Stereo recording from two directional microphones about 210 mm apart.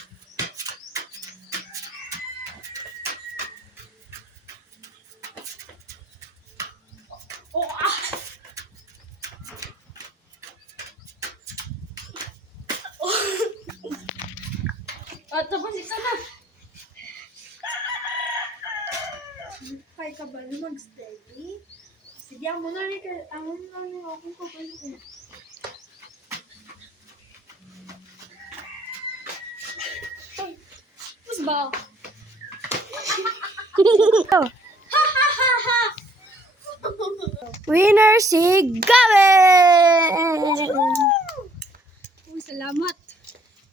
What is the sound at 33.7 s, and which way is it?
Laughter, 20° right (ahead or behind).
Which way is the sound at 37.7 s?
10° right (ahead or behind).